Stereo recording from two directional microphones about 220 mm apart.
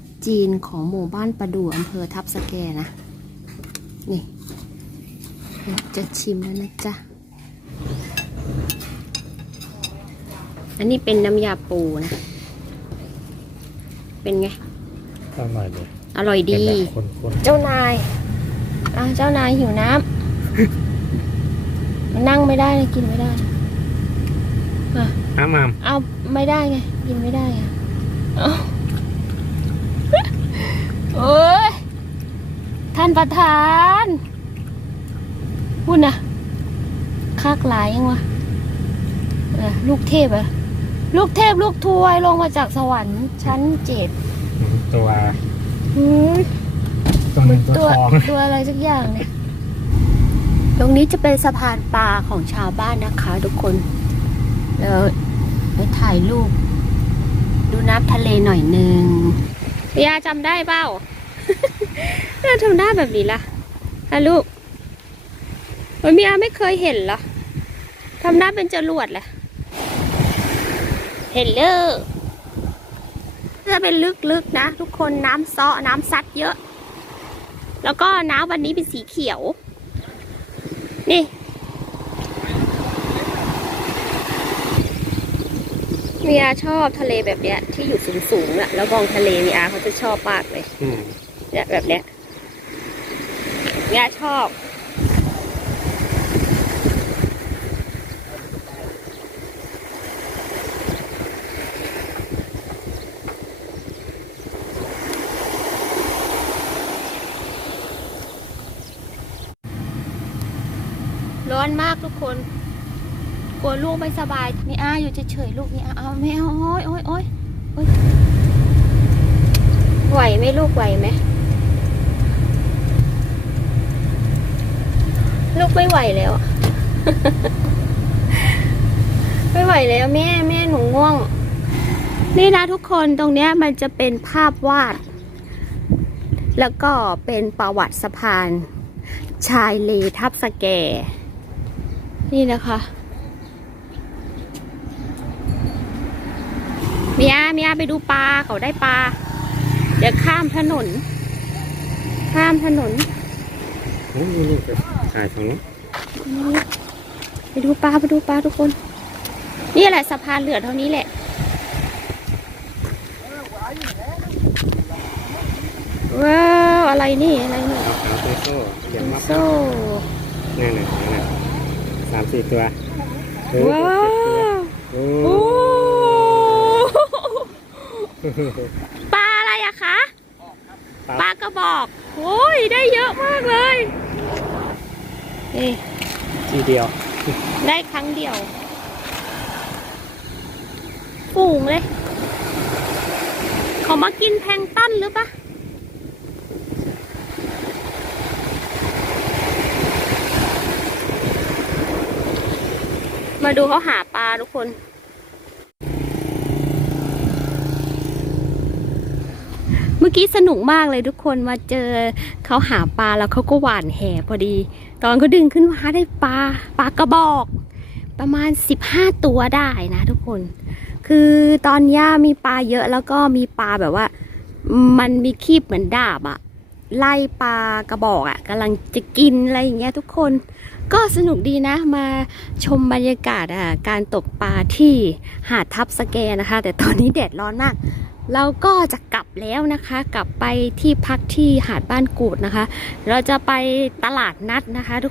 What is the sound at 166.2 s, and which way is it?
Speech, 5° left (ahead or behind).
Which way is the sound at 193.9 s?
10° left (ahead or behind).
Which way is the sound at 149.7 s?
35° left (ahead or behind).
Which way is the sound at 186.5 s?
25° right (ahead or behind).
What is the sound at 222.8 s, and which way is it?
A woman's voice, 10° left (ahead or behind).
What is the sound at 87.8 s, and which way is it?
Speech, 45° left (ahead or behind).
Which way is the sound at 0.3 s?
10° left (ahead or behind).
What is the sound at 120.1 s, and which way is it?
Speech, 5° right (ahead or behind).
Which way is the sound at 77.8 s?
5° left (ahead or behind).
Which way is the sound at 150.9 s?
40° left (ahead or behind).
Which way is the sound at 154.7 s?
60° right (ahead or behind).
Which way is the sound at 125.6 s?
5° right (ahead or behind).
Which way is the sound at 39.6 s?
5° right (ahead or behind).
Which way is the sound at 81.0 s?
Centre (ahead or behind).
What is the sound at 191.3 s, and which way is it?
Speech, 10° left (ahead or behind).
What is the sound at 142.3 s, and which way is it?
Speech, centre (ahead or behind).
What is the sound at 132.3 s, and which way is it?
Speech, 5° left (ahead or behind).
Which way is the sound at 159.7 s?
Centre (ahead or behind).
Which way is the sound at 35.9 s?
5° right (ahead or behind).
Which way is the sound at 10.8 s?
5° left (ahead or behind).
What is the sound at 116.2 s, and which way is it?
Speech, 5° right (ahead or behind).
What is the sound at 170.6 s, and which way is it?
Speech, 40° left (ahead or behind).